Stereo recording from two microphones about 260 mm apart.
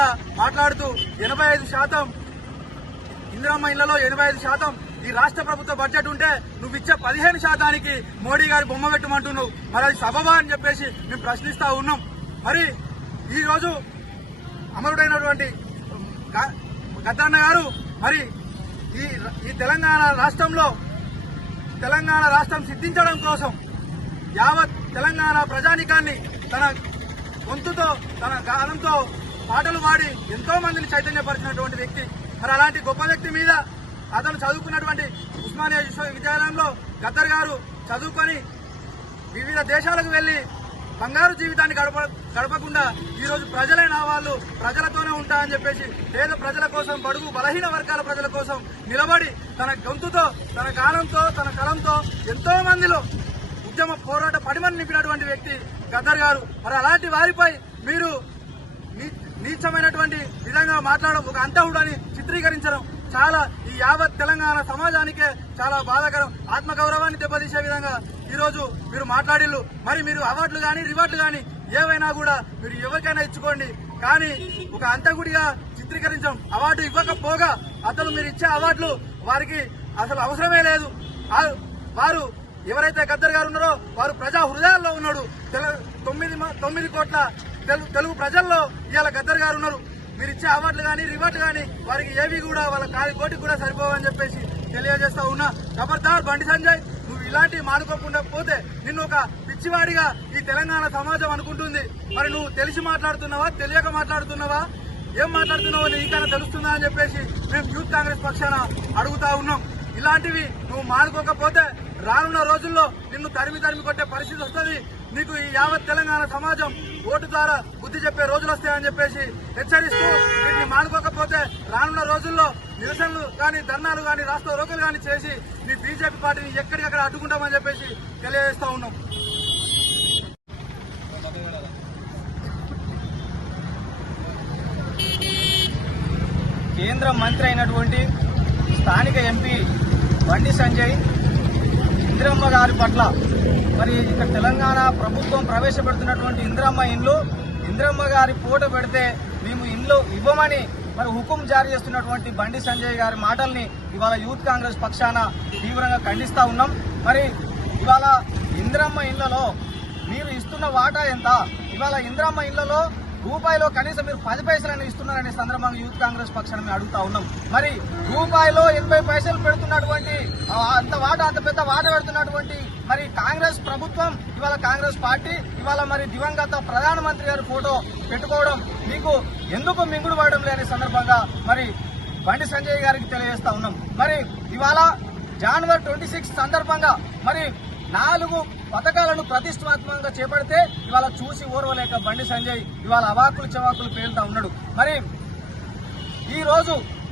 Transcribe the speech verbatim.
మాట్లాడుతూ ఎనభై ఐదు శాతం ఇందిరమ్మ ఇళ్లలో ఎనభై ఐదు శాతం ఈ రాష్ట్ర ప్రభుత్వ బడ్జెట్ ఉంటే నువ్వు ఇచ్చే పదిహేను శాతానికి మోడీ గారి బొమ్మ పెట్టమంటున్నావు. మరి అది సబబా అని చెప్పేసి మేము ప్రశ్నిస్తా ఉన్నాం. మరి ఈ రోజు అమరుడైనటువంటి గద్దరన్న గారు మరి ఈ ఈ తెలంగాణ రాష్ట్రంలో తెలంగాణ రాష్ట్రం సిద్ధించడం కోసం యావత్ తెలంగాణ ప్రజానికాన్ని తన గొంతుతో తన గానంతో పాటలు పాడి ఎంతో మందిని చైతన్యపరిచినటువంటి వ్యక్తి. మరి అలాంటి గొప్ప వ్యక్తి మీద అతను చదువుకున్నటువంటి ఉస్మానియా విశ్వవిద్యాలయంలో గద్దర్ గారు చదువుకొని వివిధ దేశాలకు వెళ్లి బంగారు జీవితాన్ని గడప గడపకుండా ఈ రోజు ప్రజలైన వాళ్ళు ప్రజలతోనే ఉంటా అని చెప్పేసి పేద ప్రజల కోసం బడుగు బలహీన వర్గాల ప్రజల కోసం నిలబడి తన గొంతుతో తన గానంతో తన కలంతో ఎంతో మందిలో ఉద్యమ పోరాట పడిమని నింపినటువంటి వ్యక్తి గద్దర్ గారు. మరి అలాంటి వారిపై మీరు నీచమైనటువంటి విధంగా మాట్లాడడం, ఒక అంతహుడని చిత్రీకరించడం చాలా ఈ యావత్ తెలంగాణ సమాజానికే చాలా బాధాకరం. ఆత్మగౌరవాన్ని దెబ్బతీసే విధంగా ఈ రోజు మీరు మాట్లాడిల్లు. మరి మీరు అవార్డులు గాని రివార్డులు గాని ఏవైనా కూడా మీరు ఎవరికైనా ఇచ్చుకోండి, కానీ ఒక అంతకుడిగా చిత్రీకరించడం, అవార్డు ఇవ్వకపోగా అసలు మీరు ఇచ్చే అవార్డులు వారికి అసలు అవసరమే లేదు. వారు ఎవరైతే గద్దర్ గారు ఉన్నారో వారు ప్రజా హృదయాల్లో ఉన్నాడు. తొమ్మిది తొమ్మిది కోట్ల తెలుగు ప్రజల్లో ఇవాళ గద్దర్ గారు ఉన్నారు. మీరు ఇచ్చే అవార్డులు కానీ రివార్డులు కానీ వారికి ఏవి కూడా వాళ్ళ కాలి కోటికి కూడా సరిపోవని చెప్పేసి తెలియజేస్తా ఉన్నా. ఖబర్దార్ బండి సంజయ్, నువ్వు ఇలాంటివి మానుకోకుండా పోతే నిన్ను ఒక పిచ్చివాడిగా ఈ తెలంగాణ సమాజం అనుకుంటుంది. మరి నువ్వు తెలిసి మాట్లాడుతున్నావా తెలియక మాట్లాడుతున్నావా ఏం మాట్లాడుతున్నావో నీకైనా తెలుస్తుందా అని చెప్పేసి మేము యూత్ కాంగ్రెస్ పక్షాన అడుగుతా ఉన్నాం. ఇలాంటివి నువ్వు మానుకోకపోతే రానున్న రోజుల్లో నిన్ను తరిమి తరిమి కొట్టే పరిస్థితి వస్తుంది. నీకు ఈ యావత్ తెలంగాణ సమాజం ఓటు ద్వారా బుద్ధి చెప్పే రోజులు వస్తాయని చెప్పేసి హెచ్చరిస్తూ వీటిని మానుకోకపోతే రానున్న రోజుల్లో నిరసనలు కానీ ధర్నాలు కానీ రాష్ట్ర రోకలు కానీ చేసి నీ బీజేపీ పార్టీని ఎక్కడికక్కడ అడ్డుకుంటామని చెప్పేసి తెలియజేస్తా ఉన్నాం. కేంద్ర మంత్రి అయినటువంటి స్థానిక ఎంపీ బండి సంజయ్ ఇందిరమ్మ గారి పట్ల మరి ఇక్కడ తెలంగాణ ప్రభుత్వం ప్రవేశపెడుతున్నటువంటి ఇందిరమ్మ ఇండ్లు ఇందిరమ్మ గారి ఫోటో పెడితే మేము ఇండ్లు ఇవ్వమని మరి హుకుం జారీ చేస్తున్నటువంటి బండి సంజయ్ గారి మాటల్ని ఇవాళ యూత్ కాంగ్రెస్ పక్షాన తీవ్రంగా ఖండిస్తా ఉన్నాం. మరి ఇవాళ ఇందిరమ్మ ఇండ్లలో మీరు ఇస్తున్న వాటా ఎంత? ఇవాళ ఇందిరమ్మ ఇండ్లలో రూపాయిలో కనీసం మీరు పది పైసలని ఇస్తున్నారనే సందర్భంగా యూత్ కాంగ్రెస్ పక్షాన్ని మేము అడుగుతా ఉన్నాం. మరి రూపాయిలో ఎనభై పైసలు పెడుతున్నటువంటి అంత వాటా అంత పెద్ద వాటా పెడుతున్నటువంటి మరి కాంగ్రెస్ ప్రభుత్వం ఇవాళ కాంగ్రెస్ పార్టీ ఇవాళ మరి దివంగత ప్రధానమంత్రి గారి ఫోటో పెట్టుకోవడం మీకు ఎందుకు మింగుడు పడడం లేని సందర్భంగా మరి బండి సంజయ్ గారికి తెలియజేస్తా ఉన్నాం. మరి ఇవాళ జనవరి ట్వంటీ సిక్స్ సందర్భంగా మరి నాలుగు పథకాలను ప్రతిష్టాత్మకంగా చేపడితే ఇవాళ చూసి ఓర్వలేక బండి సంజయ్ ఇవాళ అవాకులు చవాకులు పేలుతా ఉన్నాడు. మరి ఈ రోజు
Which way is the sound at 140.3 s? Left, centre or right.
Centre.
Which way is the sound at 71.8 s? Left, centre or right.
Centre.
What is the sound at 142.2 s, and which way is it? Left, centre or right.
Speech, centre.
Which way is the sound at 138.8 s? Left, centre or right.
Centre.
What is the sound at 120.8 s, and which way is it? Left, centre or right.
A man's voice, centre.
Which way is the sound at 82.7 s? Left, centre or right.
Centre.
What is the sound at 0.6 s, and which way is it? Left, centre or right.
Speech, centre.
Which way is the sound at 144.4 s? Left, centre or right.
Centre.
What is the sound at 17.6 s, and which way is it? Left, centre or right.
Speech, centre.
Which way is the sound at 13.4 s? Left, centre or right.
Centre.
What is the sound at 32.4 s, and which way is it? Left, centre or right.
Speech, centre.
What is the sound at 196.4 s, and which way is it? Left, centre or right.
Speech, centre.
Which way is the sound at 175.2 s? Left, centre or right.
Centre.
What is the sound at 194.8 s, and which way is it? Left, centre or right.
Speech, centre.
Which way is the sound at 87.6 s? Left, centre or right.
Centre.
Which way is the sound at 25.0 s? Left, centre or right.
Centre.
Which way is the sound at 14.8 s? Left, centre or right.
Centre.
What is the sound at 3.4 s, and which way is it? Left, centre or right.
A man's voice, centre.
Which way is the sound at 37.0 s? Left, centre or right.
Centre.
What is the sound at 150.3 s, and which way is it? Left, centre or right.
Speech, centre.